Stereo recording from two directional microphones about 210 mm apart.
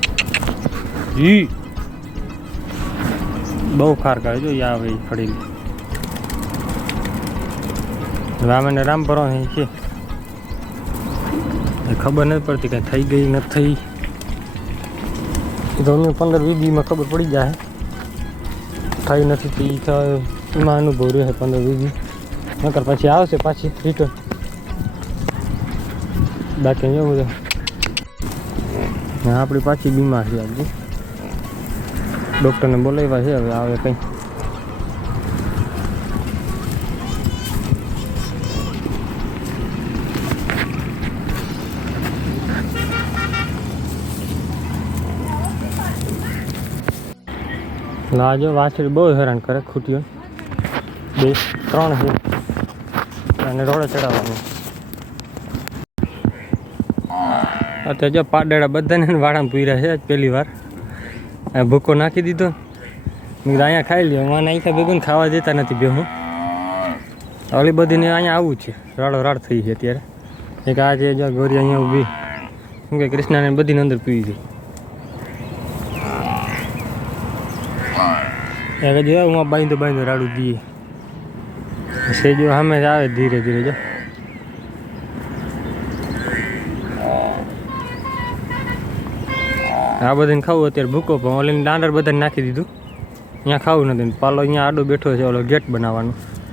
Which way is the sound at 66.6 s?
20° left (ahead or behind).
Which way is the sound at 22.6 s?
10° right (ahead or behind).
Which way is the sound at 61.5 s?
10° left (ahead or behind).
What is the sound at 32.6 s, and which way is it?
Speech, 10° right (ahead or behind).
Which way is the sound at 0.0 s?
5° left (ahead or behind).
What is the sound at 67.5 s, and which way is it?
Speech, 10° left (ahead or behind).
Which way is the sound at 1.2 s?
Centre (ahead or behind).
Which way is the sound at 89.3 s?
70° left (ahead or behind).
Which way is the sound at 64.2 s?
35° left (ahead or behind).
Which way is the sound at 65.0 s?
10° left (ahead or behind).